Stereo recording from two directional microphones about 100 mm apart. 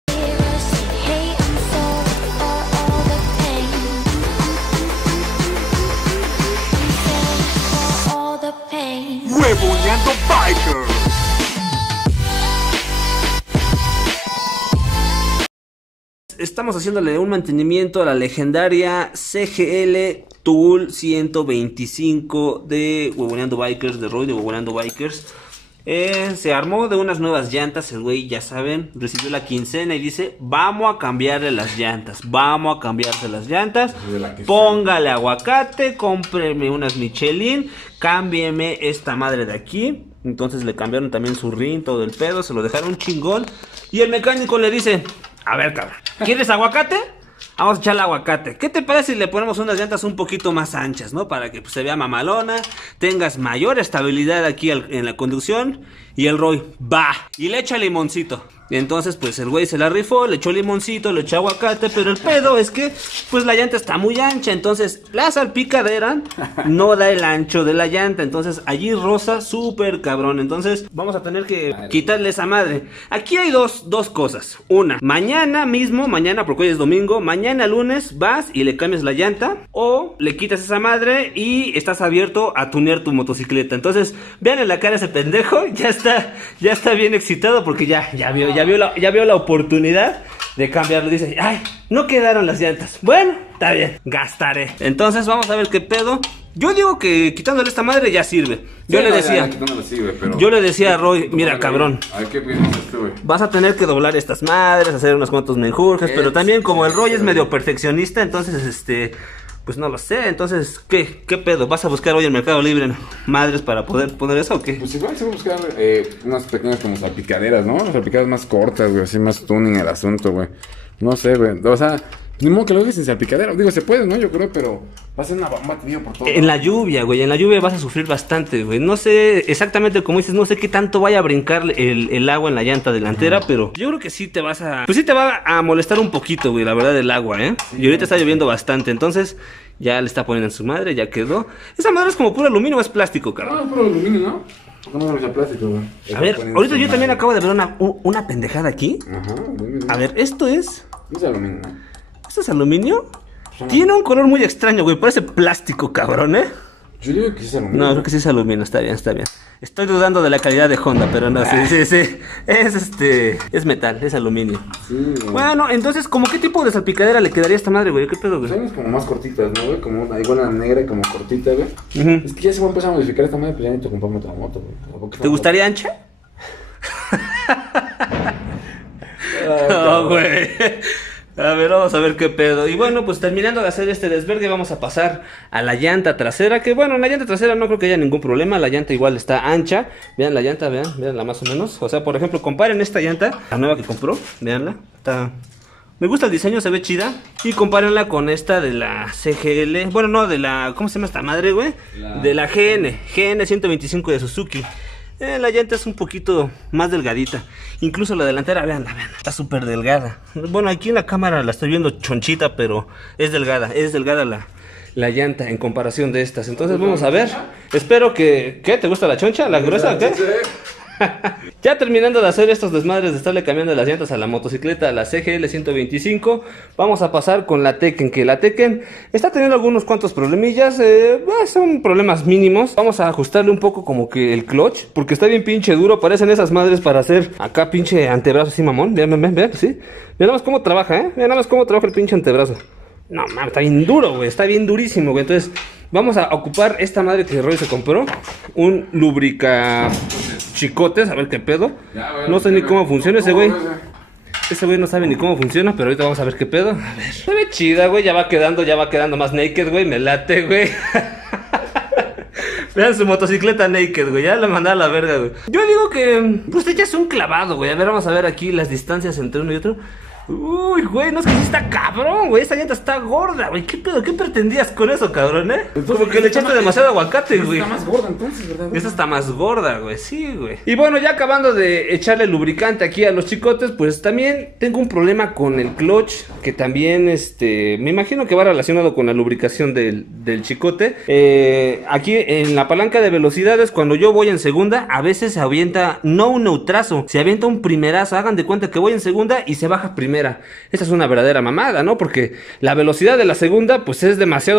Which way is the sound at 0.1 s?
Centre (ahead or behind).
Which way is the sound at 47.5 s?
15° left (ahead or behind).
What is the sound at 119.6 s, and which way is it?
Speech, 30° left (ahead or behind).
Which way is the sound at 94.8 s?
5° left (ahead or behind).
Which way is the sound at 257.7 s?
5° right (ahead or behind).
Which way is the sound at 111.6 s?
5° right (ahead or behind).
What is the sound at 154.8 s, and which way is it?
Speech, 35° left (ahead or behind).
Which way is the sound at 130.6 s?
5° left (ahead or behind).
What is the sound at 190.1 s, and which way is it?
Speech, 20° right (ahead or behind).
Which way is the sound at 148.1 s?
35° left (ahead or behind).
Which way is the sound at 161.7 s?
25° left (ahead or behind).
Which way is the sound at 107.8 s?
25° left (ahead or behind).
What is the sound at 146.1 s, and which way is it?
Speech, 10° left (ahead or behind).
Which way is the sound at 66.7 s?
20° left (ahead or behind).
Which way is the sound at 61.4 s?
20° right (ahead or behind).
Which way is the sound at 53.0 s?
5° right (ahead or behind).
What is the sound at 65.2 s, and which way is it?
Speech, centre (ahead or behind).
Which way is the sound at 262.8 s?
5° right (ahead or behind).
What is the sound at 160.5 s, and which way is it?
Speech, 50° left (ahead or behind).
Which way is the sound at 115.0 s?
30° left (ahead or behind).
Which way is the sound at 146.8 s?
20° left (ahead or behind).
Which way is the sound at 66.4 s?
35° left (ahead or behind).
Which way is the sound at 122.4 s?
60° left (ahead or behind).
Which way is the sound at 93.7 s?
20° left (ahead or behind).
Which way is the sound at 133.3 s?
20° left (ahead or behind).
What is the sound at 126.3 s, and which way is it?
A man's voice, 20° left (ahead or behind).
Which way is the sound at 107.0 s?
15° left (ahead or behind).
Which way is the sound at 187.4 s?
5° right (ahead or behind).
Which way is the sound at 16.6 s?
Centre (ahead or behind).